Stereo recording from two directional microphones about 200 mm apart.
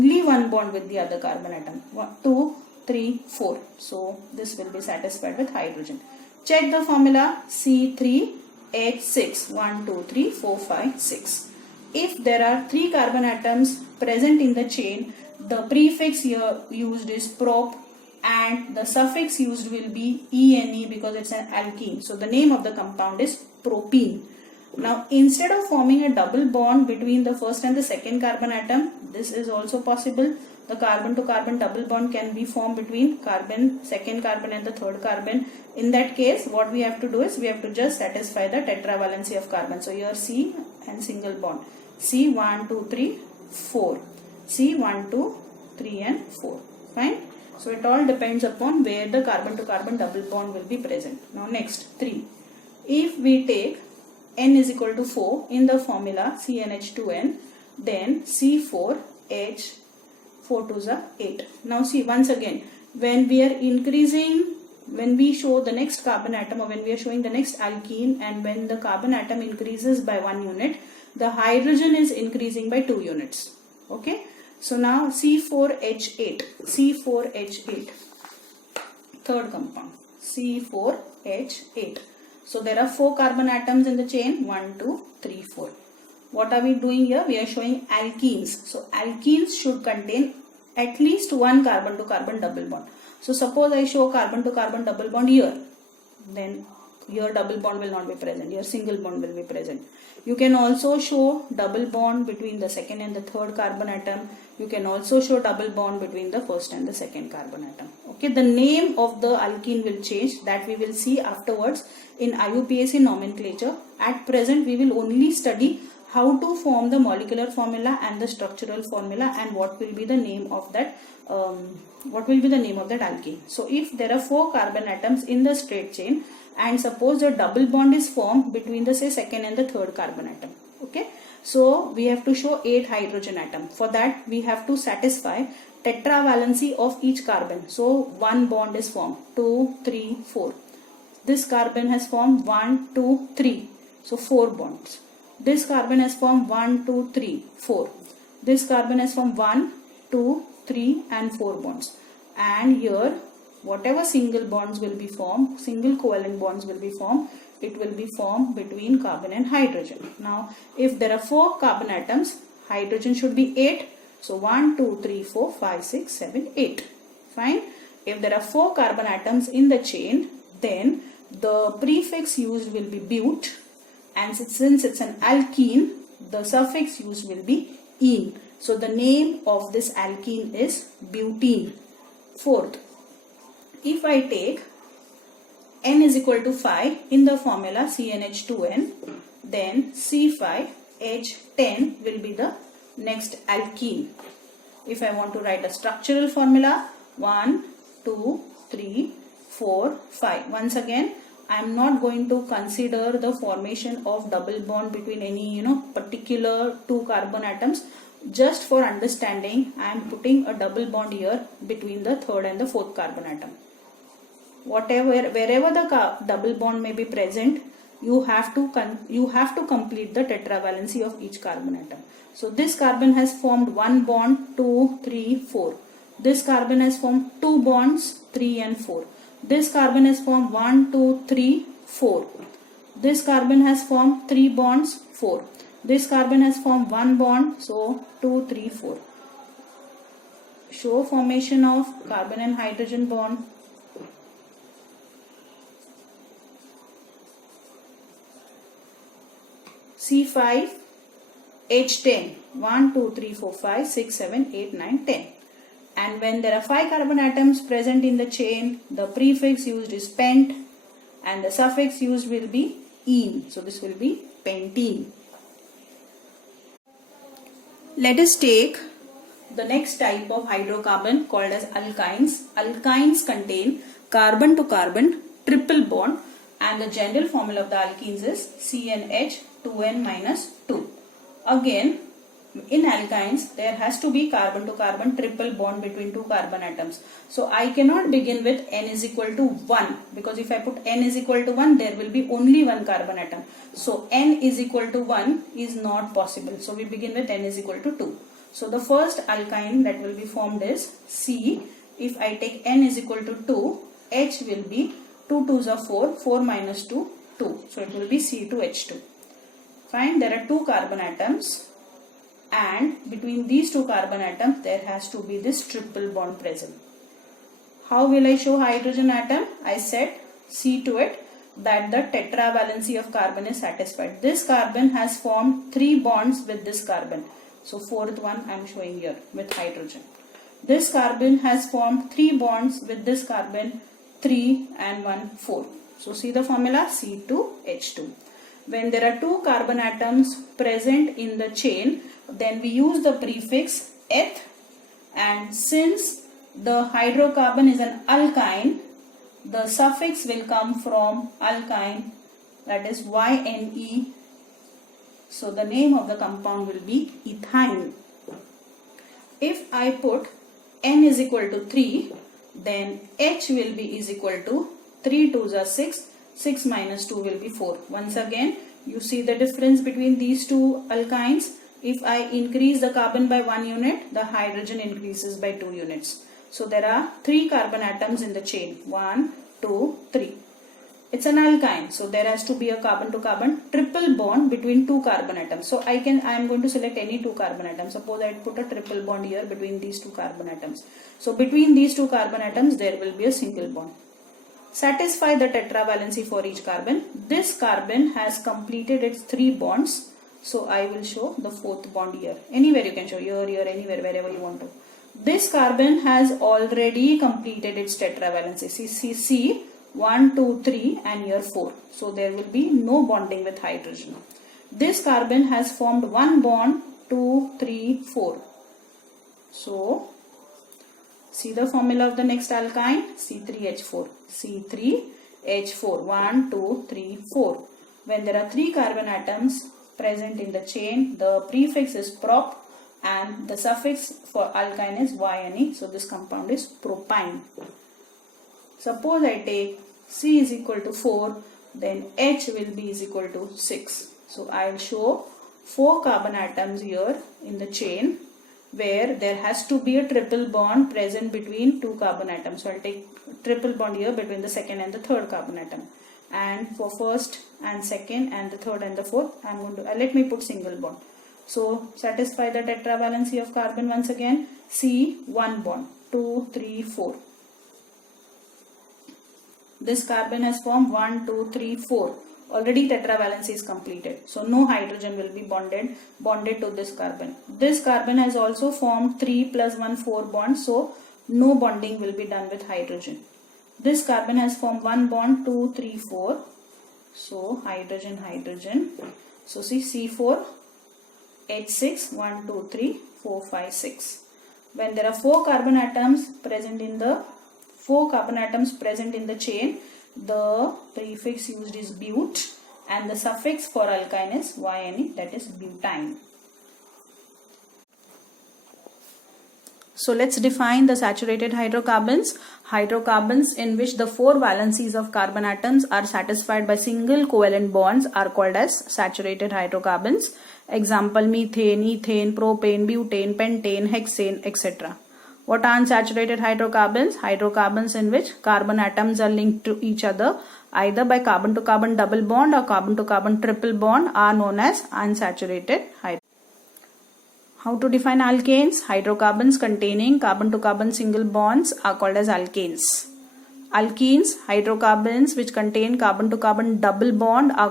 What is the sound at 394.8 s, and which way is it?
Speech, 50° left (ahead or behind).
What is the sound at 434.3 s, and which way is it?
A woman's voice, 40° left (ahead or behind).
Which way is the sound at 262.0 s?
45° left (ahead or behind).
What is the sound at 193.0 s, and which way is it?
A woman's voice, 50° left (ahead or behind).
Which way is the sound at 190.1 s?
50° left (ahead or behind).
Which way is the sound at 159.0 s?
50° left (ahead or behind).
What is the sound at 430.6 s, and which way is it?
A woman's voice, 45° left (ahead or behind).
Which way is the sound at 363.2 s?
50° left (ahead or behind).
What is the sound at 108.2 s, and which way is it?
Speech, 50° left (ahead or behind).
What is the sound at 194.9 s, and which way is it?
A woman's voice, 50° left (ahead or behind).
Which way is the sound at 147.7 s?
40° left (ahead or behind).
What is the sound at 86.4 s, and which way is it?
A woman's voice, 45° left (ahead or behind).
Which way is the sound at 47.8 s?
50° left (ahead or behind).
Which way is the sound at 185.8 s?
50° left (ahead or behind).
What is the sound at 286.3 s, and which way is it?
A woman's voice, 45° left (ahead or behind).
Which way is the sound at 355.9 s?
50° left (ahead or behind).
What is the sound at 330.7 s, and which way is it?
A woman's voice, 45° left (ahead or behind).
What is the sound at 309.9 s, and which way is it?
A woman's voice, 50° left (ahead or behind).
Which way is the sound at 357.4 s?
55° left (ahead or behind).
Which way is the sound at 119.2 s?
45° left (ahead or behind).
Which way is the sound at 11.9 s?
50° left (ahead or behind).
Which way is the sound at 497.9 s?
45° left (ahead or behind).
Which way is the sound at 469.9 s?
45° left (ahead or behind).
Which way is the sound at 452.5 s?
50° left (ahead or behind).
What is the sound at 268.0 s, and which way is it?
A woman's voice, 45° left (ahead or behind).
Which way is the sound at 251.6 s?
50° left (ahead or behind).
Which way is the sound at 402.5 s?
50° left (ahead or behind).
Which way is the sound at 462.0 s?
45° left (ahead or behind).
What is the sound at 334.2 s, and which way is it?
A woman's voice, 45° left (ahead or behind).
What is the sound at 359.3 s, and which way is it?
A woman's voice, 50° left (ahead or behind).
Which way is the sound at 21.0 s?
45° left (ahead or behind).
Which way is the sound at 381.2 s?
50° left (ahead or behind).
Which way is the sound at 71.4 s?
50° left (ahead or behind).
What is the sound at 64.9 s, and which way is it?
A woman's voice, 50° left (ahead or behind).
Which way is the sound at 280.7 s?
45° left (ahead or behind).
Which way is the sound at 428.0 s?
45° left (ahead or behind).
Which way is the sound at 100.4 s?
50° left (ahead or behind).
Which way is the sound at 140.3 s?
40° left (ahead or behind).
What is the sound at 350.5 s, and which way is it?
A woman's voice, 45° left (ahead or behind).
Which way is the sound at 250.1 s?
50° left (ahead or behind).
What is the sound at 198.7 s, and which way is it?
A woman's voice, 50° left (ahead or behind).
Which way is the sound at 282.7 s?
45° left (ahead or behind).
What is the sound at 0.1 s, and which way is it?
A woman's voice, 50° left (ahead or behind).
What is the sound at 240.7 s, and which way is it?
Speech, 50° left (ahead or behind).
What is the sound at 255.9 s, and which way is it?
Speech, 45° left (ahead or behind).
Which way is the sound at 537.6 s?
5° left (ahead or behind).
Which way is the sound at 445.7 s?
50° left (ahead or behind).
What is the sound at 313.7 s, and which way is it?
A woman's voice, 45° left (ahead or behind).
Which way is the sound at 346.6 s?
45° left (ahead or behind).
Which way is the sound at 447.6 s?
50° left (ahead or behind).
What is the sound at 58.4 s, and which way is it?
A woman's voice, 50° left (ahead or behind).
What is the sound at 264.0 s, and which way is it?
A woman's voice, 55° left (ahead or behind).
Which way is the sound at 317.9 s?
50° left (ahead or behind).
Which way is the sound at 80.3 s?
50° left (ahead or behind).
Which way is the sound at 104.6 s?
50° left (ahead or behind).